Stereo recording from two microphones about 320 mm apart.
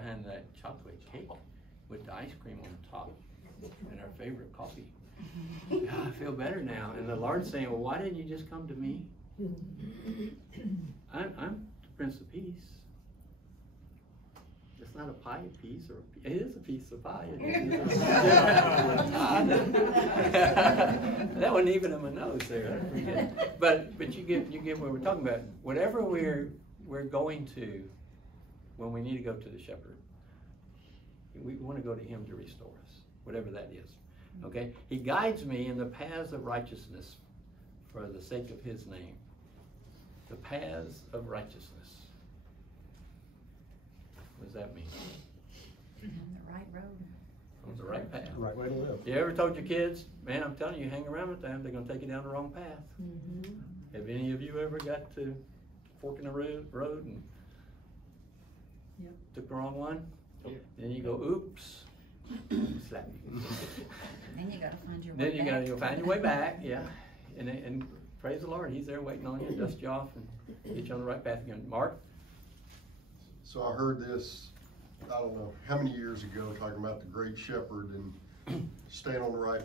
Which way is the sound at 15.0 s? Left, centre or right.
Centre.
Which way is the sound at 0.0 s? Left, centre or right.
Centre.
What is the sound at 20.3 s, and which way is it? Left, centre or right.
Speech, centre.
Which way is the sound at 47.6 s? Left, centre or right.
Centre.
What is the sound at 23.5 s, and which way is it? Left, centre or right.
Speech, centre.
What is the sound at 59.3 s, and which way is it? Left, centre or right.
Speech, centre.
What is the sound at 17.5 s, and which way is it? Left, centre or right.
Speech, centre.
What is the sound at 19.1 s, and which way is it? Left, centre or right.
Speech, centre.